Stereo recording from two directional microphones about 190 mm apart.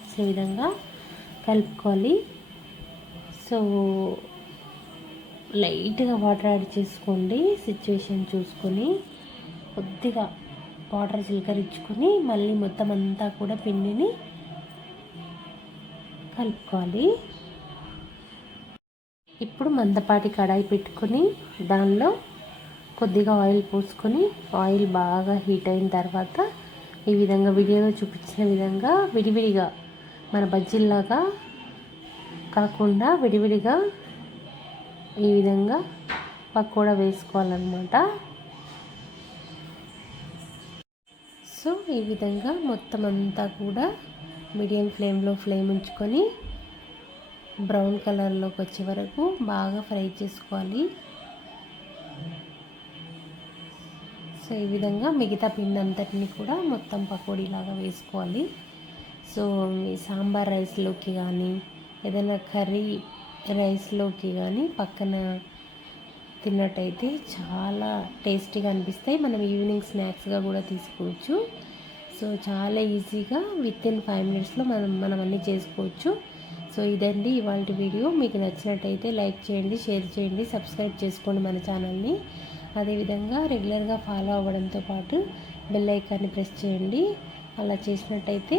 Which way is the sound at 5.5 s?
15° left (ahead or behind).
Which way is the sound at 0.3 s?
10° left (ahead or behind).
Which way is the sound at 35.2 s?
15° left (ahead or behind).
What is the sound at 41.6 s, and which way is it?
A woman's voice, 20° left (ahead or behind).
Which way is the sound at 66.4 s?
20° left (ahead or behind).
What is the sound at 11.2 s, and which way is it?
A woman's voice, 10° left (ahead or behind).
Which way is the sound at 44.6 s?
15° left (ahead or behind).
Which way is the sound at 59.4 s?
15° left (ahead or behind).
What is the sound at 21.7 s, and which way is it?
A woman's voice, 15° left (ahead or behind).